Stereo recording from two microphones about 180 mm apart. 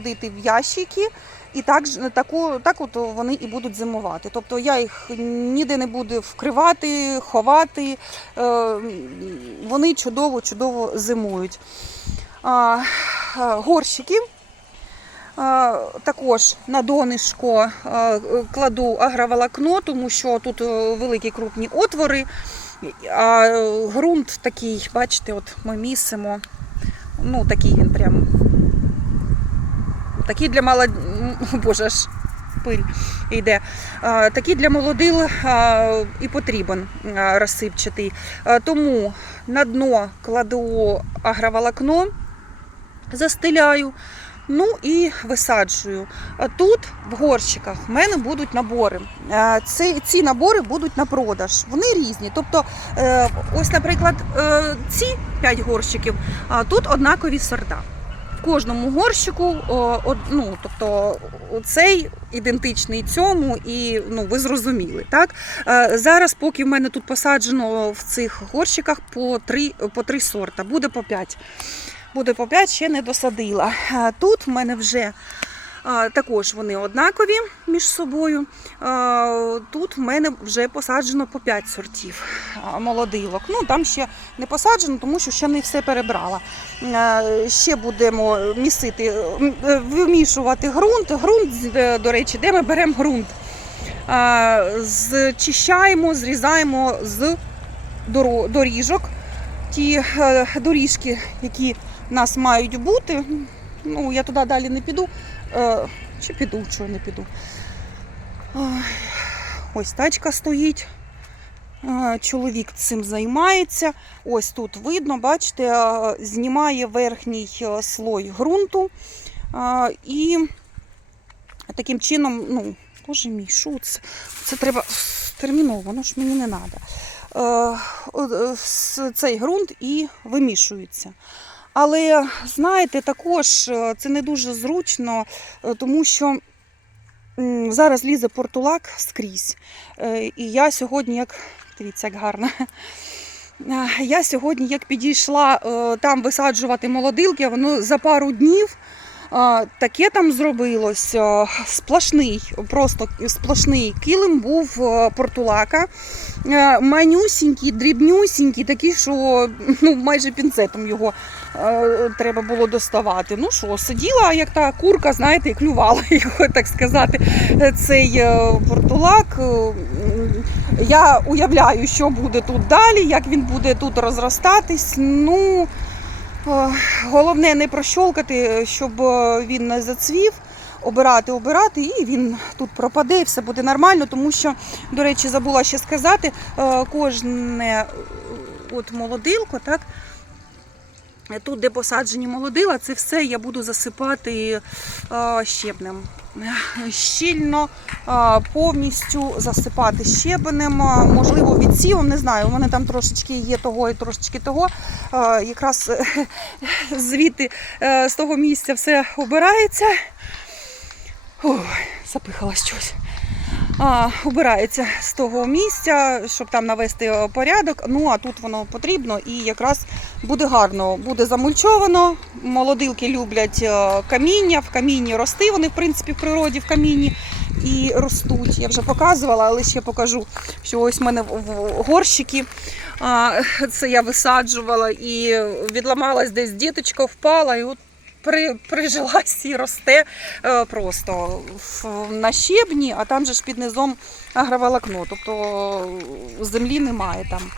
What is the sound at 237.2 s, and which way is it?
Speech, 10° right (ahead or behind).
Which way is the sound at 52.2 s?
20° right (ahead or behind).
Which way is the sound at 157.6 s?
15° right (ahead or behind).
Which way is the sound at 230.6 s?
5° right (ahead or behind).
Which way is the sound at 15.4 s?
15° right (ahead or behind).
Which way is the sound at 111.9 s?
10° right (ahead or behind).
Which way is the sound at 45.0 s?
15° right (ahead or behind).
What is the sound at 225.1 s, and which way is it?
Speech, 5° right (ahead or behind).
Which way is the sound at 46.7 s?
Centre (ahead or behind).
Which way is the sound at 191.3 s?
10° right (ahead or behind).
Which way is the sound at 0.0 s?
15° right (ahead or behind).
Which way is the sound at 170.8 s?
20° right (ahead or behind).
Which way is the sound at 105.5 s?
10° right (ahead or behind).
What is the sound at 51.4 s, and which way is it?
Speech, 45° right (ahead or behind).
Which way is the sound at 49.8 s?
20° right (ahead or behind).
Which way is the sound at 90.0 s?
5° right (ahead or behind).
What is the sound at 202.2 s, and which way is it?
Speech, 10° right (ahead or behind).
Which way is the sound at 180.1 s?
15° right (ahead or behind).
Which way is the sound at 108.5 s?
10° right (ahead or behind).